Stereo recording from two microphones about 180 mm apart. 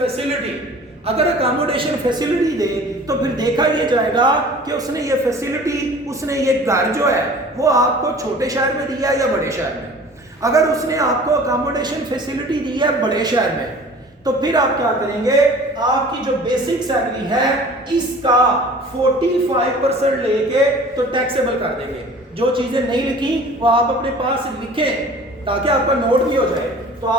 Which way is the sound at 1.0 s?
35° right (ahead or behind).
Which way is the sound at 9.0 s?
20° right (ahead or behind).